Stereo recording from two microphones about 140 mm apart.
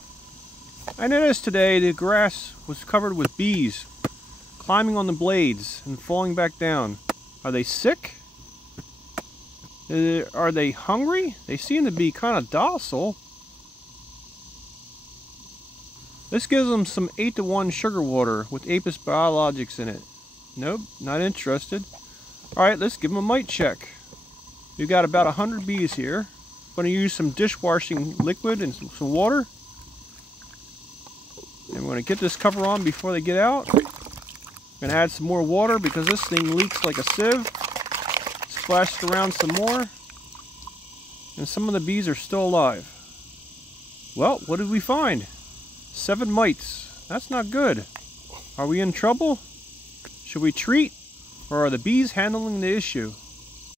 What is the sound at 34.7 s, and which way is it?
Speech, 15° left (ahead or behind).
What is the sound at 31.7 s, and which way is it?
Speech, 10° left (ahead or behind).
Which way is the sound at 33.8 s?
15° right (ahead or behind).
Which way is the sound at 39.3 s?
25° right (ahead or behind).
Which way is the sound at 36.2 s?
20° right (ahead or behind).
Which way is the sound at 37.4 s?
25° right (ahead or behind).